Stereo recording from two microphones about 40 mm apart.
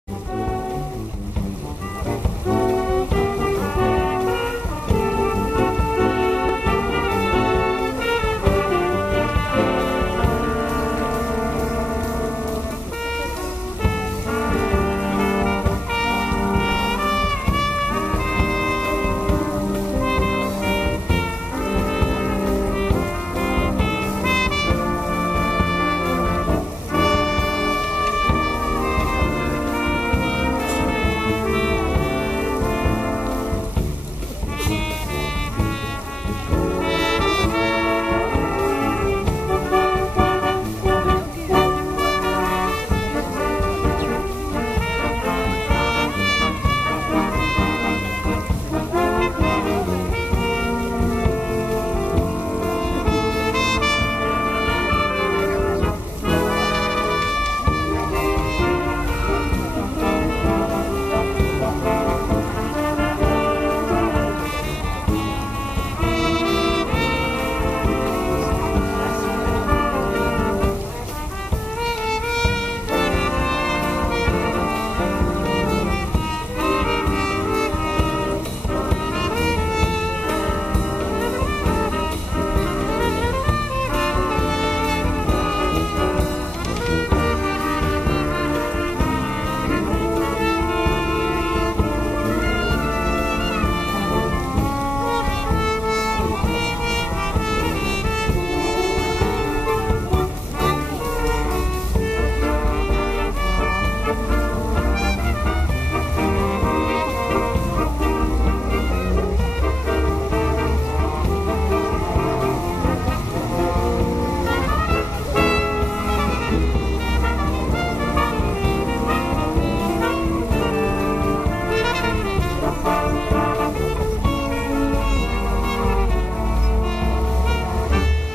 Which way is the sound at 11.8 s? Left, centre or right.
Centre.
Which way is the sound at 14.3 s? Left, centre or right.
Centre.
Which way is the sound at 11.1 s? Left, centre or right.
Centre.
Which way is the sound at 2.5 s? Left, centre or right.
Centre.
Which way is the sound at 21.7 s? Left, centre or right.
Centre.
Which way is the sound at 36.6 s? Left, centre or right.
Centre.